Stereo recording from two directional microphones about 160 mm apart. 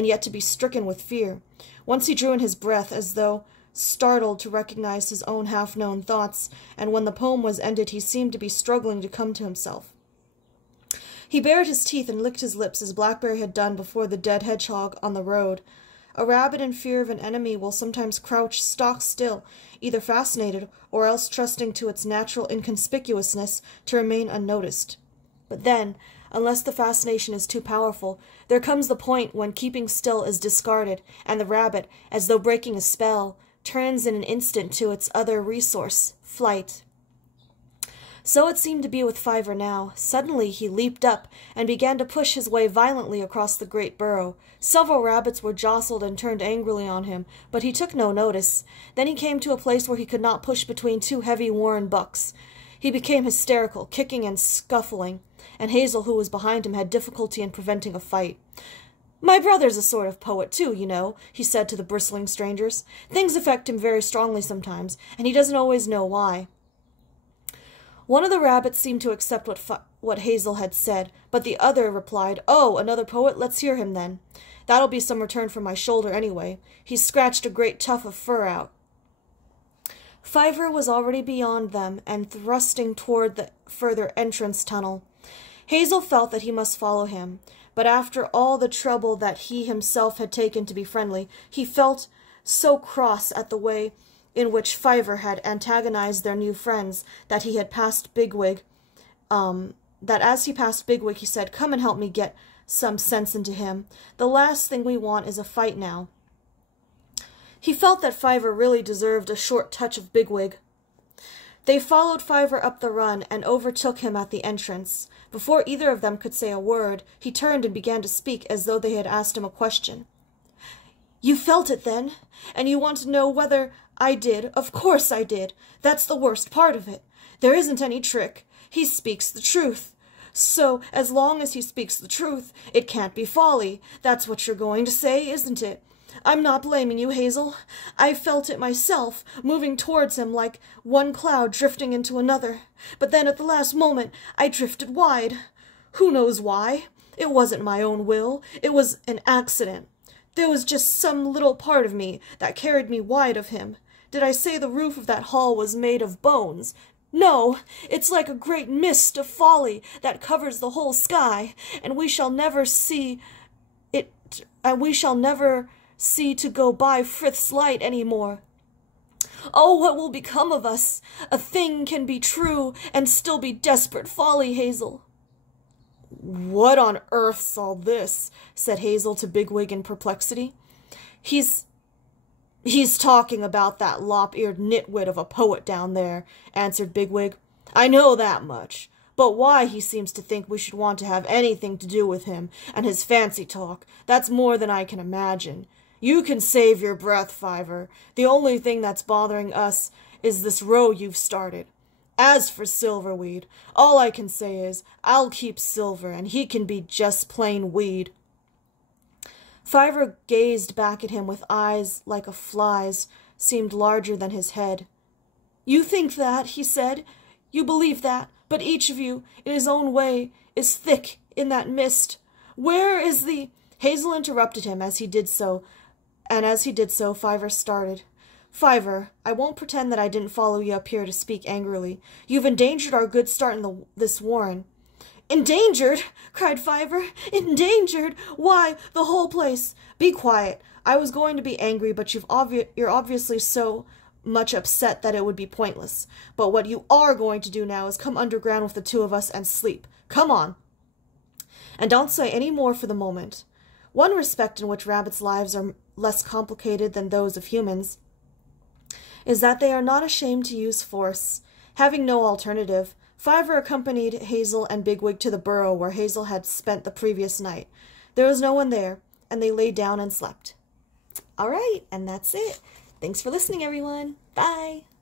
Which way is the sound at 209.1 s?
45° left (ahead or behind).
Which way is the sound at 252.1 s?
45° left (ahead or behind).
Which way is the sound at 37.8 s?
45° left (ahead or behind).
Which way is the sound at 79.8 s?
45° left (ahead or behind).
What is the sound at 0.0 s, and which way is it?
A woman's voice, 45° left (ahead or behind).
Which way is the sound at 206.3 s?
45° left (ahead or behind).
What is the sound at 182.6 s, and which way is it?
A woman's voice, 45° left (ahead or behind).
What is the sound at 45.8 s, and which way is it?
A woman's voice, 45° left (ahead or behind).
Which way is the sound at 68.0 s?
45° left (ahead or behind).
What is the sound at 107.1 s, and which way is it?
A woman's voice, 45° left (ahead or behind).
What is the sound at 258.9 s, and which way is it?
A woman's voice, 45° left (ahead or behind).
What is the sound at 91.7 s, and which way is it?
A woman's voice, 45° left (ahead or behind).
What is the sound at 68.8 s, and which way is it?
A woman's voice, 45° left (ahead or behind).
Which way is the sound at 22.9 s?
50° left (ahead or behind).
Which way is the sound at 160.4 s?
45° left (ahead or behind).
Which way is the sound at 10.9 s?
45° left (ahead or behind).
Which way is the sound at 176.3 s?
45° left (ahead or behind).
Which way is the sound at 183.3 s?
45° left (ahead or behind).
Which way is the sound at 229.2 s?
45° left (ahead or behind).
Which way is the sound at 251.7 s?
45° left (ahead or behind).